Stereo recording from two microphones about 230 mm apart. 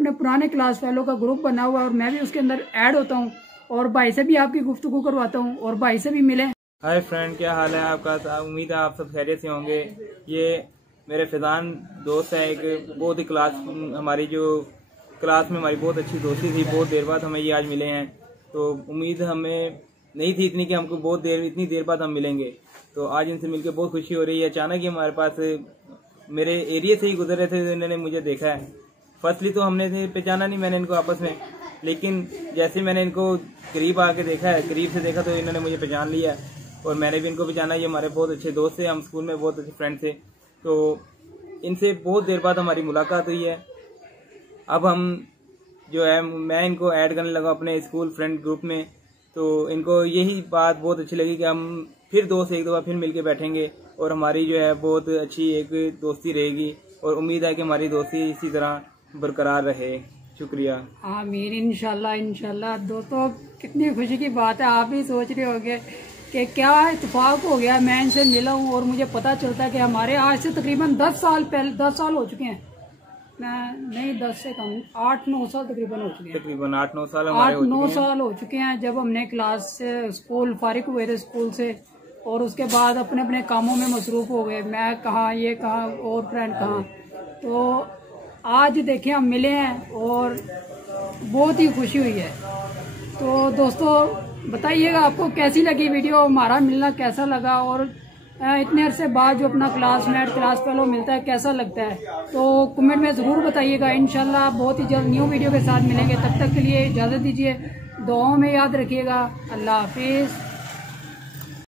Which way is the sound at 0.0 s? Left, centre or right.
Centre.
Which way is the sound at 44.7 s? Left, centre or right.
Centre.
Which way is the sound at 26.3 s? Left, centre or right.
Centre.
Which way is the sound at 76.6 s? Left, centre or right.
Centre.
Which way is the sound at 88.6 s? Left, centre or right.
Centre.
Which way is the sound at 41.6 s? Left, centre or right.
Centre.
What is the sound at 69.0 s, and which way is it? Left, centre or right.
Speech, centre.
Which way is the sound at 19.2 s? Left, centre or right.
Centre.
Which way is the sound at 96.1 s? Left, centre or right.
Centre.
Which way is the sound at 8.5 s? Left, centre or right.
Centre.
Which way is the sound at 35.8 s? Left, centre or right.
Centre.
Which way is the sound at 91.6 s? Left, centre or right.
Centre.